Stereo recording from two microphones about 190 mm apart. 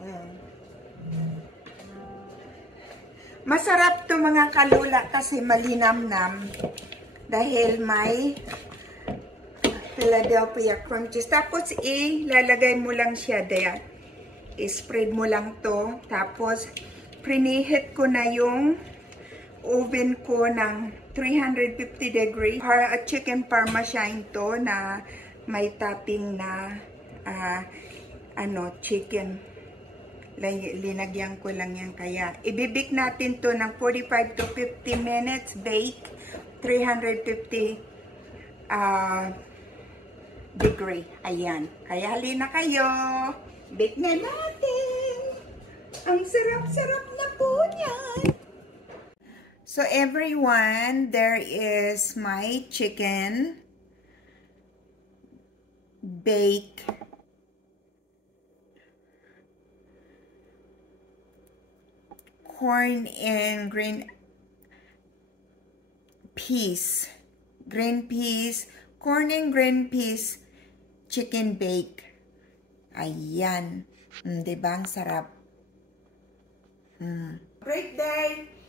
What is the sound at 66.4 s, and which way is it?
A woman's voice, 70° left (ahead or behind).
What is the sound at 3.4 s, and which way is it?
A woman's voice, 5° left (ahead or behind).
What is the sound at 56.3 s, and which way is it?
Speech, 65° left (ahead or behind).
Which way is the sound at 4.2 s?
15° right (ahead or behind).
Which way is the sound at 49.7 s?
60° left (ahead or behind).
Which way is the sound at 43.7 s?
10° left (ahead or behind).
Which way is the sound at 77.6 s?
15° left (ahead or behind).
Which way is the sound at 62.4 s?
65° left (ahead or behind).